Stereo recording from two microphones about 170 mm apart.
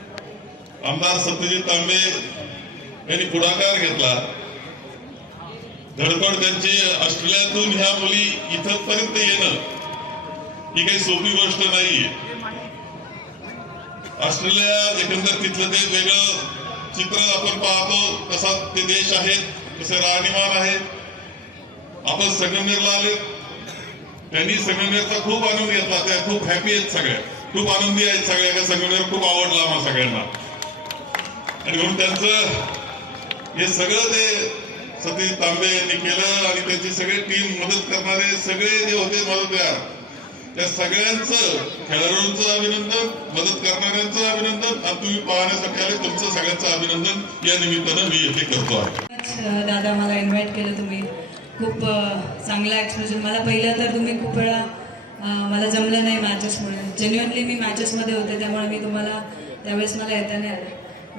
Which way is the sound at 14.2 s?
50° right (ahead or behind).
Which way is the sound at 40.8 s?
55° right (ahead or behind).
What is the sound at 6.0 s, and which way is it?
A man's voice, 55° right (ahead or behind).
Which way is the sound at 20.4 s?
50° right (ahead or behind).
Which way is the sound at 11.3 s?
50° right (ahead or behind).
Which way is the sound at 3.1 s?
50° right (ahead or behind).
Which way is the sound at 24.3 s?
55° right (ahead or behind).